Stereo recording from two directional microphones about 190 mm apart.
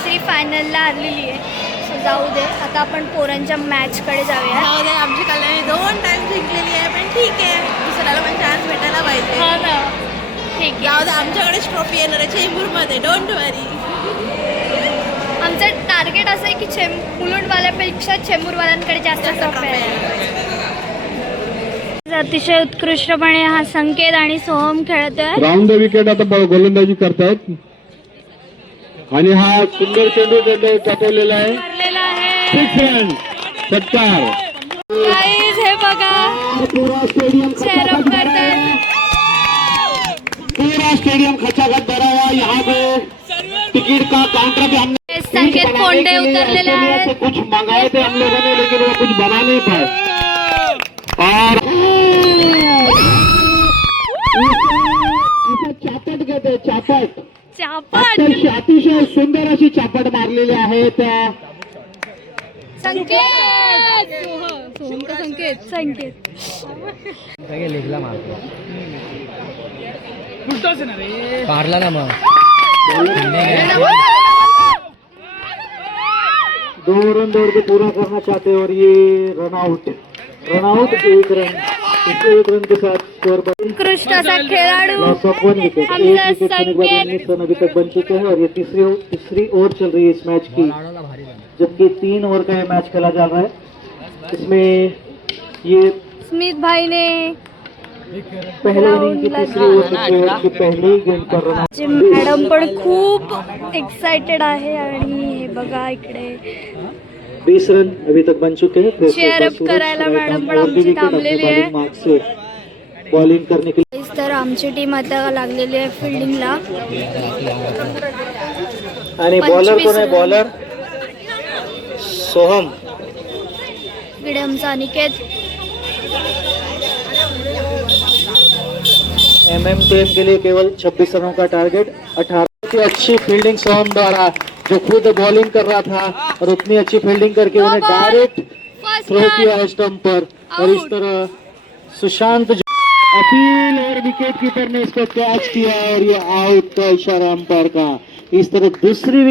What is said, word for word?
श्री फायनलला आलेली आहे, सो जाऊ दे. आता आपण पोरांच्या मॅचकडे जाऊया. जाऊ दे, आमची कल्याणी दोन टाइम जिंकलेली आहे, पण ठीक आहे, दुसऱ्याला पण चान्स भेटायला पाहिजे. हा ना, ठीक आहे. जाऊ दे, आमच्याकडेच ट्रॉफी येणार आहे चेंबूरमध्ये, डोंट वरी. आमचं टार्गेट असं आहे की चेंब मुलुंडवाल्यापेक्षा चेंबूरवाल्यांकडे जास्त ट्रॉफी आहे. अतिशय उत्कृष्टपणे हा संकेत आणि सोहम खेळतोय. राऊंड द विकेट आता गोलंदाजी करतायत आणि हा सुंदर चेंडू टपवलेला आहे. षटकार. हे बघा, चेअरअप करतायत. पूरा स्टेडियम खचाखच भरा हुआ. यहाँ पे टिकट का काउंटर भी हमने संकेत फोंडे उतरलेले आहेत. कुछ मंगाए थे हम लोगों ने, लेकिन वो कुछ बना नहीं पाए. और चापट घेते, चापट चापट अतिशय सुंदर अशी चापट मारलेली आहे. त्या संकेत संकेत संकेत पारला ना मग दो रन दौड़ के पूरा करना चाहते और ये रन आउट. रन आउट एक रन एक रन के साथ स्कोर पर उत्कृष्ट असा खेळाडू आमचा संकेत अभी तक बन चुके हैं. और ये तीसरी तीसरी ओवर चल रही है इस मैच की, जबकि तीन ओवर का ये मैच खेला जा रहा है. इसमें ये स्मिथ भाई ने पहले इनिंग की तीसरी ओवर की पहली गेंद पर रन. मॅडम पण खूप एक्साइटेड आहे आणि हे बघा इकडे बीस रन अभी तक बन चुके हैं. चेयर अप करायला मॅडम पण आमची थांबलेली आहे बॉलिंग करने के लिए. तर आमची टीम आता लागलेली आहे फिल्डिंगला. आणि बॉलर कोण आहे? बॉलर सोहम. इकडे आमचा अनिकेत. एम एम टीम के लिए केवल छब्बीस रनों का टारगेट. अठारह की अच्छी फील्डिंग सोहम द्वारा, जो खुद बॉलिंग कर रहा था और उतनी अच्छी फील्डिंग करके उन्हें डायरेक्ट थ्रो किया है स्टंप पर. और इस तरह सुशांत अपील और विकेट कीपर ने इसको कैच किया और ये आउट का इशारा अंपायर का. इस तरह दूसरी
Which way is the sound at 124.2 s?
Centre (ahead or behind).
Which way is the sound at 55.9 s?
35° left (ahead or behind).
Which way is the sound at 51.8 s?
35° left (ahead or behind).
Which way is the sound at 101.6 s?
10° left (ahead or behind).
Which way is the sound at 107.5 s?
40° left (ahead or behind).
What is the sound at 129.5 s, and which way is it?
Speech, 20° left (ahead or behind).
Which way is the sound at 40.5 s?
50° left (ahead or behind).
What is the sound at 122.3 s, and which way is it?
Speech, 40° left (ahead or behind).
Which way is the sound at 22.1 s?
5° left (ahead or behind).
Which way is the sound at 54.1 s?
5° left (ahead or behind).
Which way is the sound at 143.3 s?
25° right (ahead or behind).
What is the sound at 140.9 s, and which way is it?
Speech, 25° left (ahead or behind).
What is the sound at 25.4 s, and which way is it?
A man's voice, 15° right (ahead or behind).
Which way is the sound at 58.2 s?
40° left (ahead or behind).